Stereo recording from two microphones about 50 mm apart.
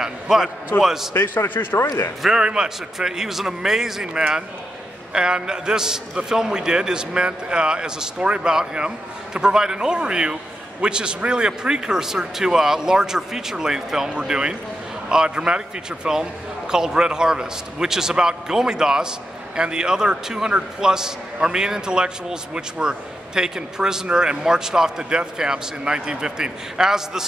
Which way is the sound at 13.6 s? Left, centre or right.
Centre.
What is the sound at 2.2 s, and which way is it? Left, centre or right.
A man's voice, centre.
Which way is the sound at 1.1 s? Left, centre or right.
Left.